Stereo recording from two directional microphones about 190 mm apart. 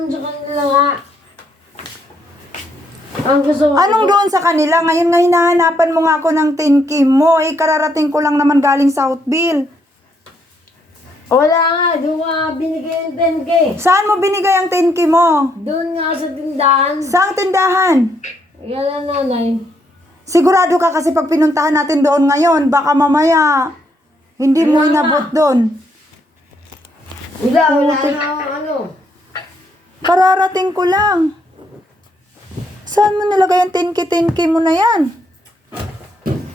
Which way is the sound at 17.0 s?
15° right (ahead or behind).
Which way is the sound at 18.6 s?
30° right (ahead or behind).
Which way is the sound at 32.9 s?
20° right (ahead or behind).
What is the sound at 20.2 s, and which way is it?
A woman's voice, 15° right (ahead or behind).